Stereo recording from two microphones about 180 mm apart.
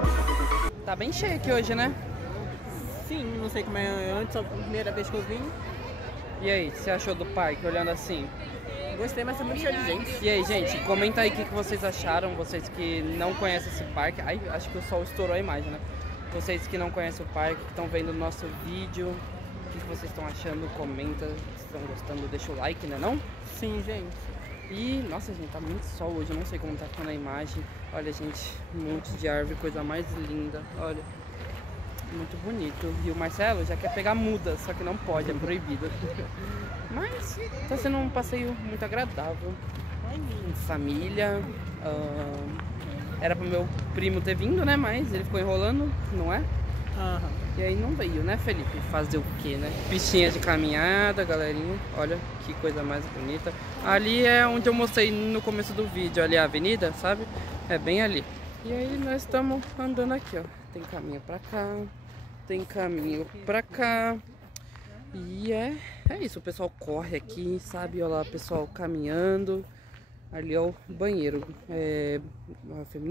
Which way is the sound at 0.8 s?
10° right (ahead or behind).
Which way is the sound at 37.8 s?
5° right (ahead or behind).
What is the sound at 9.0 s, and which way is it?
Speech, 15° left (ahead or behind).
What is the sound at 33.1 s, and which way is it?
Speech, 5° right (ahead or behind).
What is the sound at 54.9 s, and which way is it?
Speech, 5° left (ahead or behind).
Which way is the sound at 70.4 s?
25° right (ahead or behind).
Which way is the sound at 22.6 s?
10° right (ahead or behind).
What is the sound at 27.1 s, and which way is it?
Speech, 5° right (ahead or behind).